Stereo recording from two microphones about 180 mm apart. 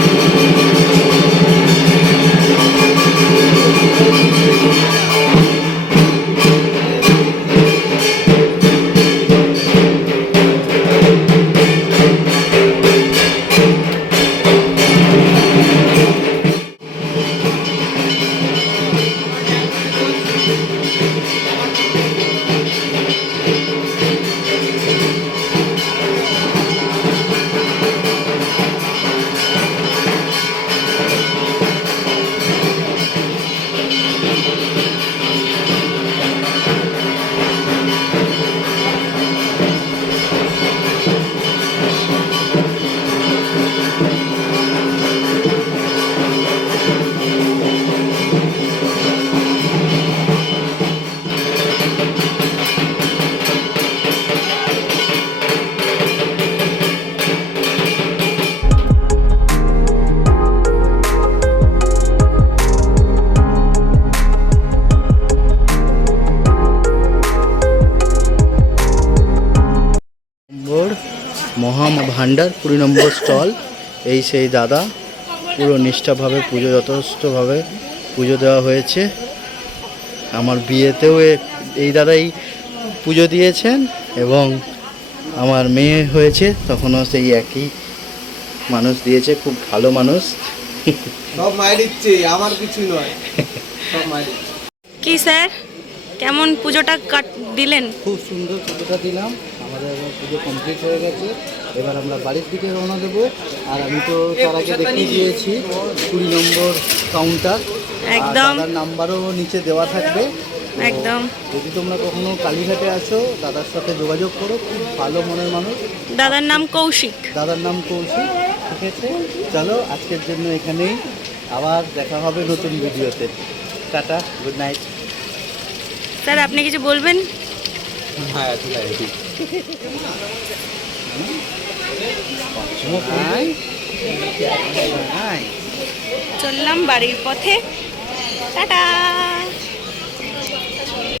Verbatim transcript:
মহা ভান্ডার কুড়ি নম্বর স্টল। এই সেই দাদা পুরো নিষ্ঠাভাবে পুজো যথেষ্টভাবে পুজো দেওয়া হয়েছে। আমার বিয়েতেও এই দাদাই পুজো দিয়েছেন এবং আমার মেয়ে হয়েছে তখনও সেই একই মানুষ দিয়েছে। খুব ভালো মানুষ, সব মায়ের ইচ্ছে, আমার কিছু নয়, সব মায়ের। কি স্যার কেমন পুজোটা কাট দিলেন? খুব সুন্দর পুজোটা দিলাম, আমাদের পুজো কমপ্লিট হয়ে গেছে। এবার আমরা বাড়ির দিকে রওনা দেবো। আর আমি তো তার আগে দেখিয়ে দিয়েছি কুড়ি নম্বর কাউন্টার, একদম দাদার নাম্বারও নিচে দেওয়া থাকবে। একদম যদি তোমরা কখনো কালীঘাটে আসো দাদার সাথে যোগাযোগ করো, খুব ভালো মনের মানুষ। দাদার নাম কৌশিক, দাদার নাম কৌশিক। ঠিক আছে, চলো আজকের জন্য এখানেই, আবার দেখা হবে নতুন ভিডিওতে। Tata, good night. স্যার আপনি কিছু বলবেন? হ্যাঁ ঠিক আছে। চললাম বাড়ির পথে, টাটা।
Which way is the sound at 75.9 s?
5° left (ahead or behind).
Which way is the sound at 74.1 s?
Centre (ahead or behind).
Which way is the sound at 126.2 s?
Centre (ahead or behind).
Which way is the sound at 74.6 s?
10° left (ahead or behind).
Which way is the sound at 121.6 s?
25° right (ahead or behind).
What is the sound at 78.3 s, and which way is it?
Speech, 5° right (ahead or behind).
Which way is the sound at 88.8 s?
10° right (ahead or behind).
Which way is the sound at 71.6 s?
15° left (ahead or behind).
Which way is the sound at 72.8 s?
15° left (ahead or behind).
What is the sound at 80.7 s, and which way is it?
Speech, 5° right (ahead or behind).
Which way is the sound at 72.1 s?
Centre (ahead or behind).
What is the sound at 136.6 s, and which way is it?
Speech, 5° left (ahead or behind).